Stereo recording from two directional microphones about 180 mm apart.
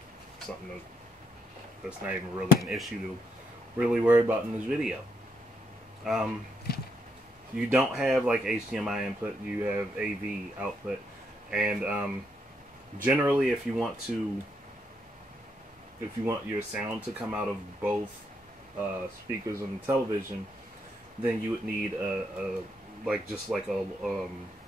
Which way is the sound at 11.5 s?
5° right (ahead or behind).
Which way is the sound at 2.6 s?
Centre (ahead or behind).